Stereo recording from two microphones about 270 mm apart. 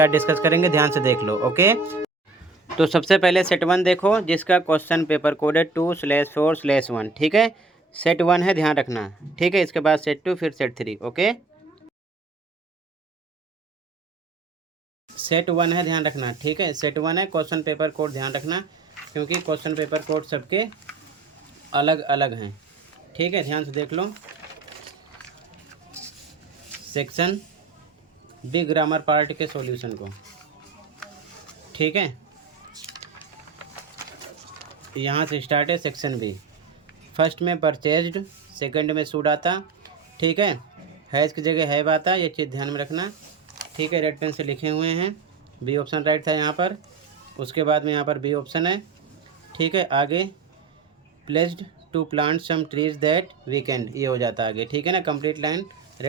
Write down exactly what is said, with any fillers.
Discuss करेंगे, ध्यान से देख लो। ओके, तो सबसे पहले सेट वन देखो, जिसका क्वेश्चन पेपर कोड है two slash four slash one. ठीक है, सेट वन है, ध्यान रखना। ठीक है, इसके बाद सेट टू, फिर set three. Okay, set one है, ध्यान रखना। ठीक है, सेट वन है, क्वेश्चन पेपर कोड ध्यान रखना, क्योंकि क्वेश्चन पेपर कोड सबके अलग अलग हैं। ठीक है, ध्यान से देख लो। सेक्शन बी ग्रामर पार्ट के सॉल्यूशन को। ठीक है, यहाँ से स्टार्ट है सेक्शन बी। फर्स्ट में परचेज्ड, सेकंड में शुड आता। ठीक है, हैज़ की जगह हैव आता, ये चीज़ ध्यान में रखना। ठीक है, रेड पेन से लिखे हुए हैं। बी ऑप्शन राइट था यहाँ पर, उसके बाद में यहाँ पर बी ऑप्शन है। ठीक है, आगे placed to plant some trees that weekend, ये हो जाता है आगे। ठीक है ना, कंप्लीट लाइन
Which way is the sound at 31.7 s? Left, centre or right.
Centre.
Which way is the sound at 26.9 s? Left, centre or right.
Centre.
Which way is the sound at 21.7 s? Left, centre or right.
Centre.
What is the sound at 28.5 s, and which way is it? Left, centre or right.
Speech, centre.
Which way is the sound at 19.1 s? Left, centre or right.
Centre.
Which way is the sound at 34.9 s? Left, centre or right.
Centre.